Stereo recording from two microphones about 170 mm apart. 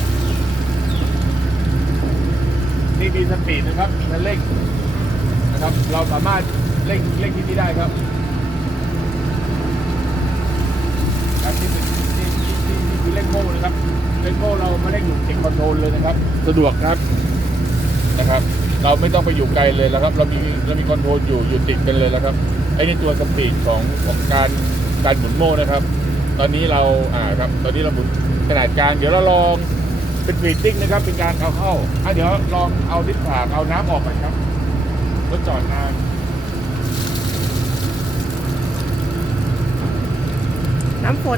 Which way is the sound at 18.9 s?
30° right (ahead or behind).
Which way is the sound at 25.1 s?
25° right (ahead or behind).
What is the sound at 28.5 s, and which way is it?
Speech, 25° right (ahead or behind).